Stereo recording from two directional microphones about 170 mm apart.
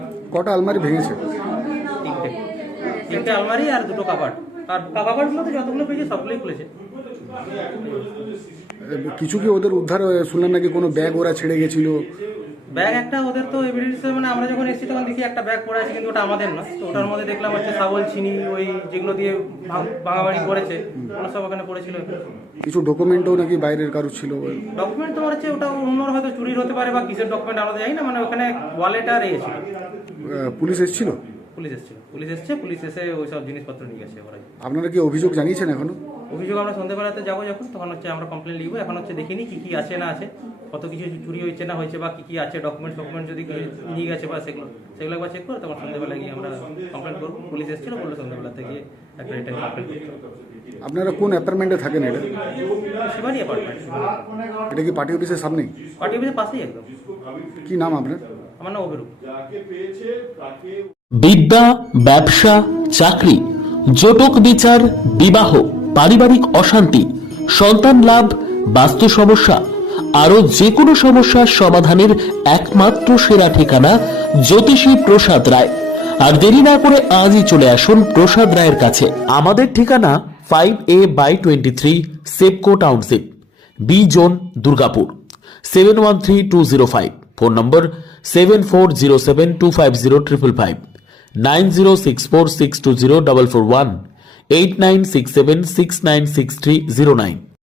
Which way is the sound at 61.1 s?
30° left (ahead or behind).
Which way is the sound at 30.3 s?
10° left (ahead or behind).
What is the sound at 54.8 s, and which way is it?
A man's voice, 10° left (ahead or behind).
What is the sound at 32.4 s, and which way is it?
A man's voice, 25° left (ahead or behind).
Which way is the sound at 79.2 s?
20° left (ahead or behind).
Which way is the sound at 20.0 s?
20° left (ahead or behind).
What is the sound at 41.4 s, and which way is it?
A man's voice, 25° left (ahead or behind).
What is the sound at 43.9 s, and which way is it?
A man's voice, 25° left (ahead or behind).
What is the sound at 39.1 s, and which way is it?
A man's voice, 30° left (ahead or behind).